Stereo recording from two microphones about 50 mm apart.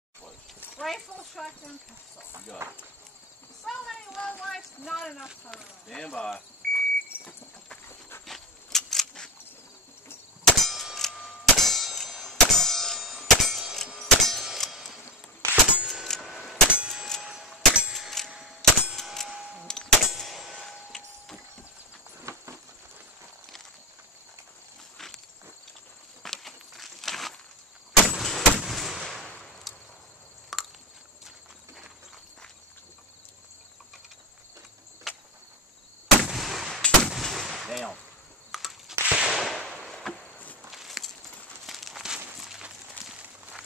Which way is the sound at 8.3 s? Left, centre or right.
Centre.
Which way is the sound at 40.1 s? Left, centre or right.
Left.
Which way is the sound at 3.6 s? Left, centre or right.
Centre.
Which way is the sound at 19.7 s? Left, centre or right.
Centre.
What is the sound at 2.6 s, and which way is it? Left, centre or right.
Speech, right.